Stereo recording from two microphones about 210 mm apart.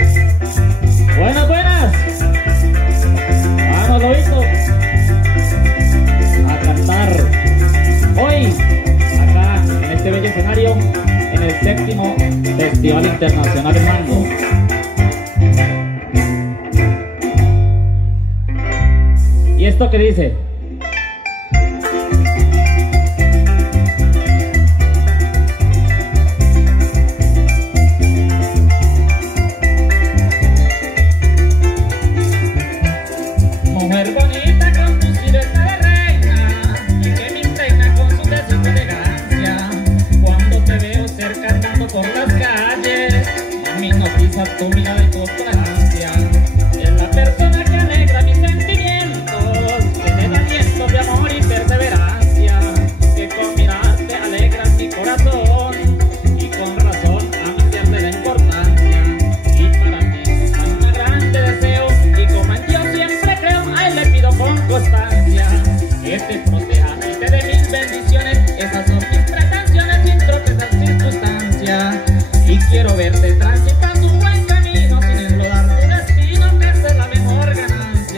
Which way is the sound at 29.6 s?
45° left (ahead or behind).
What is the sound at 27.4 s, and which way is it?
Music, 40° left (ahead or behind).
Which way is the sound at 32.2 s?
45° left (ahead or behind).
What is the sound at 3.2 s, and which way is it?
Music, 40° left (ahead or behind).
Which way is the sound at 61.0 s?
55° left (ahead or behind).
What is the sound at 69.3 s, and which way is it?
Music, 55° left (ahead or behind).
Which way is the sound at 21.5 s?
40° left (ahead or behind).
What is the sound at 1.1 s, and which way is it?
Music, 40° left (ahead or behind).